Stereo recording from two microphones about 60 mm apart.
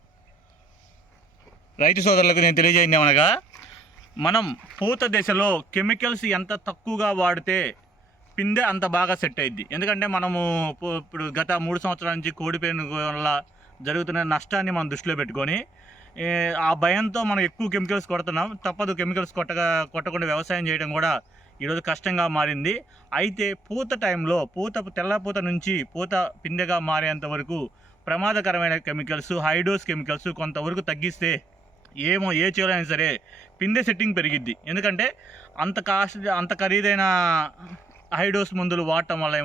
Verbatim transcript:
రైతు సోదరులకు నేను తెలియజేయండి ఏమనగా, మనం పూత దశలో కెమికల్స్ ఎంత తక్కువగా వాడితే పిందె అంత బాగా సెట్ అయ్యిద్ది. ఎందుకంటే మనము ఇప్పుడు గత మూడు సంవత్సరాల నుంచి కోడిపేను వల్ల జరుగుతున్న నష్టాన్ని మనం దృష్టిలో పెట్టుకొని ఆ భయంతో మనం ఎక్కువ కెమికల్స్ కొడుతున్నాం. తప్పదు, కెమికల్స్ కొట్టగా కొట్టకుండా వ్యవసాయం చేయడం కూడా ఈరోజు కష్టంగా మారింది. అయితే పూత టైంలో పూత తెల్ల పూత నుంచి పూత పిందెగా మారేంత వరకు ప్రమాదకరమైన కెమికల్స్, హైడోస్ కెమికల్స్ కొంతవరకు తగ్గిస్తే ఏమో ఏ చేయాలైనా సరే పిందె సెట్టింగ్ పెరిగిద్ది. ఎందుకంటే అంత కాస్ట్ అంత ఖరీదైన హైడోస్ మందులు వాడటం వల్ల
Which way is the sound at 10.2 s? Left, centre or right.
Left.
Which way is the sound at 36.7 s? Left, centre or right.
Centre.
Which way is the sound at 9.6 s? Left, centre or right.
Left.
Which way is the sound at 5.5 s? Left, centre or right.
Centre.